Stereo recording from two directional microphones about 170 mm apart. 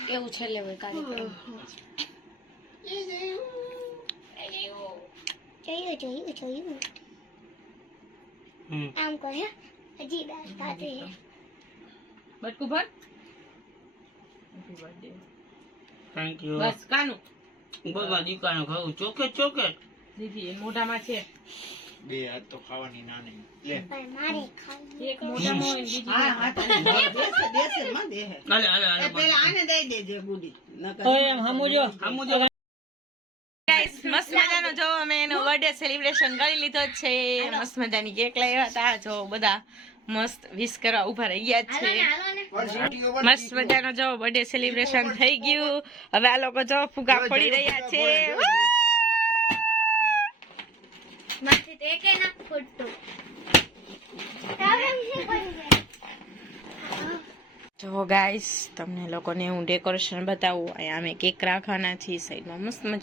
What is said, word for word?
એવું છેલ્લે હોય કાર્યક્રમ. જોયું જોયું જોયું આમ કરે હજી દાસ ખાતે બટકુ ભર. Happy birthday. Thank you. બસ કાનું બાબા દીકાનો ખાવું ચોકેટ ચોકેટ દીદી એ મોઢામાં છે બે હાથ તો ખાવાની ના નહીં લે મારે ખાવી એક મોઢામાં હોય બીજી હા હા દેસે દેસે માં દે હે હાલે હાલે હાલે પહેલા આને દઈ દેજે ગુડી નકર ઓય એમ હમુજો હમુજો ગાઈસ મસ્ત મજાનો જો અમે એનો બર્થડે સેલિબ્રેશન કરી લીધો છે. મસ્ત મજાની કેક લાવ્યા હતા જો બધા મસ્ત વિશ કરવા ઉભા રહી ગયા છે. મસ્ત મજાનો જો બર્થડે સેલિબ્રેશન થઈ ગયું. હવે આ લોકો જો ફુગા ફોડી રહ્યા છે. માથી તો એકે ના ફૂટતું જો ગાઈસ તમને લોકોને હું ડેકોરેશન બતાવું. અહીંયા અમે કેક રાખવાના છીએ સાઈડમાં મસ્ત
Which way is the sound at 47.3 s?
10° left (ahead or behind).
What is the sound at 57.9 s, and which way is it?
Speech, 5° left (ahead or behind).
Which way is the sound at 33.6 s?
Centre (ahead or behind).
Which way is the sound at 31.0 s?
35° right (ahead or behind).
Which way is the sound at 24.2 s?
45° left (ahead or behind).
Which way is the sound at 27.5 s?
30° left (ahead or behind).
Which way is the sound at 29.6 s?
45° left (ahead or behind).